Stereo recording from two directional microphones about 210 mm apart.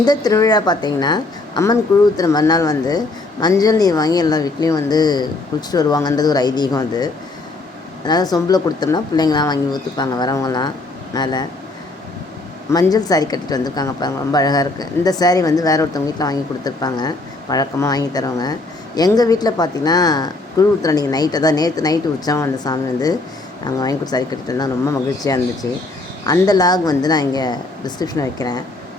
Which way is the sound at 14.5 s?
20° left (ahead or behind).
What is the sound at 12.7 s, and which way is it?
Speech, 15° left (ahead or behind).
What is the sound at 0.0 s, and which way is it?
Speech, 20° left (ahead or behind).